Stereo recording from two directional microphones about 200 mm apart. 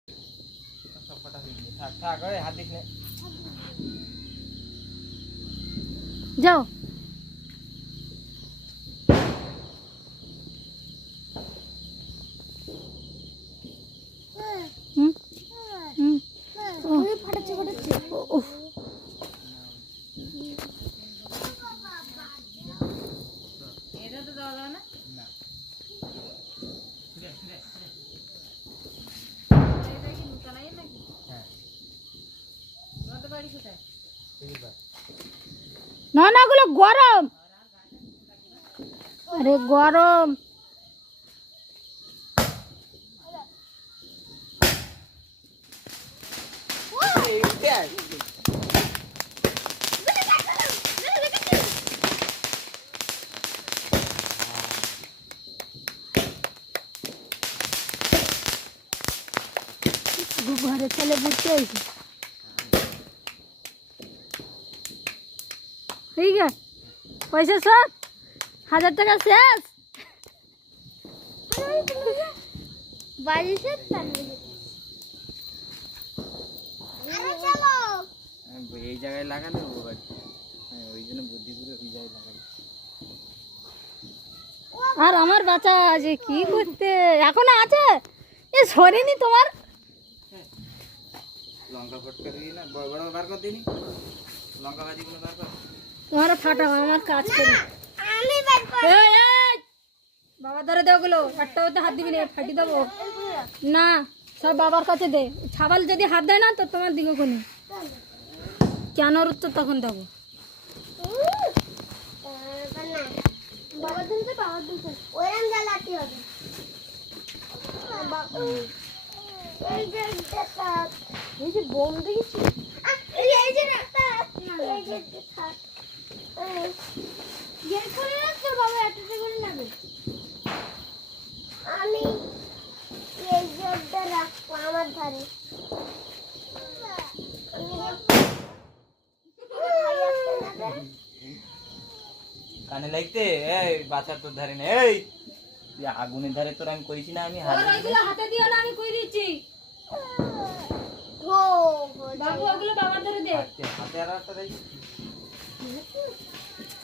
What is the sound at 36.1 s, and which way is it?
A child's voice, 5° right (ahead or behind).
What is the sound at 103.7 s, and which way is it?
Speech, 55° right (ahead or behind).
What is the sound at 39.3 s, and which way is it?
A child's voice, 5° right (ahead or behind).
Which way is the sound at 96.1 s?
45° right (ahead or behind).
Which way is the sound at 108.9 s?
55° right (ahead or behind).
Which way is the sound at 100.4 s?
50° right (ahead or behind).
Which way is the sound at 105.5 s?
50° right (ahead or behind).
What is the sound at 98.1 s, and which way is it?
Children playing, centre (ahead or behind).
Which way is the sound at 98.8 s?
60° right (ahead or behind).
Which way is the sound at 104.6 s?
25° right (ahead or behind).